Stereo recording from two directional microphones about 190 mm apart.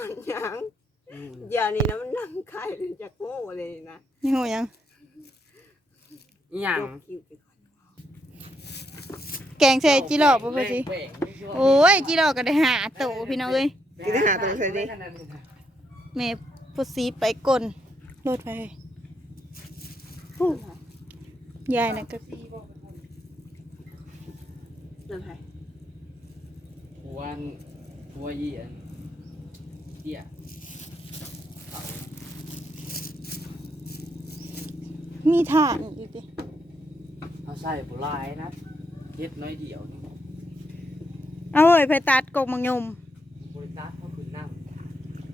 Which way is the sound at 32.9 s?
50° left (ahead or behind).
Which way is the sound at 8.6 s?
60° left (ahead or behind).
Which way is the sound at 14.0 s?
40° right (ahead or behind).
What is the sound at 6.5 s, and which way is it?
Speech, 10° right (ahead or behind).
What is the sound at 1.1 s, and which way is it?
Speech, 10° left (ahead or behind).